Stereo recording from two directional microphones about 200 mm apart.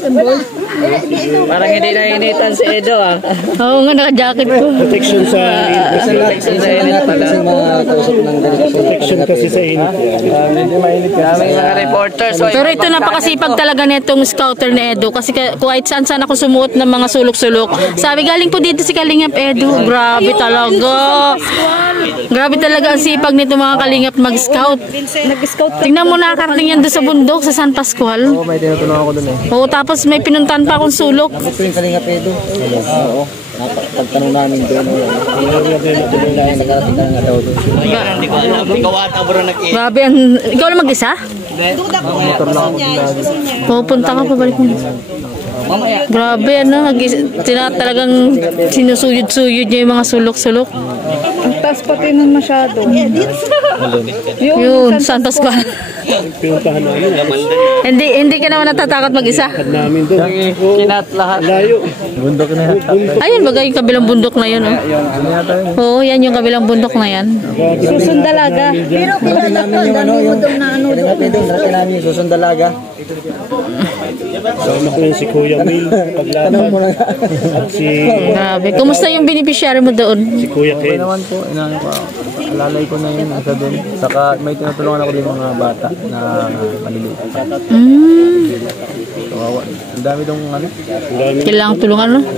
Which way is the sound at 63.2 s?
15° right (ahead or behind).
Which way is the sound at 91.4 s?
25° right (ahead or behind).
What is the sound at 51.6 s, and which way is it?
Speech, 40° left (ahead or behind).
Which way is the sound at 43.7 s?
5° right (ahead or behind).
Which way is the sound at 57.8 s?
10° right (ahead or behind).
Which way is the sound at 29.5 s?
10° right (ahead or behind).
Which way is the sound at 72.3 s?
20° left (ahead or behind).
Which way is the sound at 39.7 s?
15° right (ahead or behind).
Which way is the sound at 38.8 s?
45° right (ahead or behind).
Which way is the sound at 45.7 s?
30° right (ahead or behind).